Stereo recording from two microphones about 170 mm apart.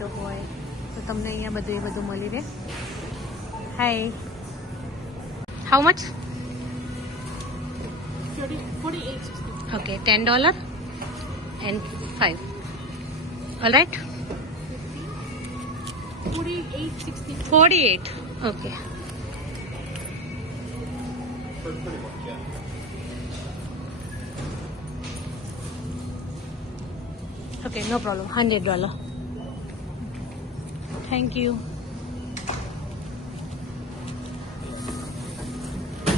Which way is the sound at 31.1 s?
40° left (ahead or behind).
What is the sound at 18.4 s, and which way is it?
Speech, 20° right (ahead or behind).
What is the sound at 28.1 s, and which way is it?
A woman's voice, 25° left (ahead or behind).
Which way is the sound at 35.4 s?
Centre (ahead or behind).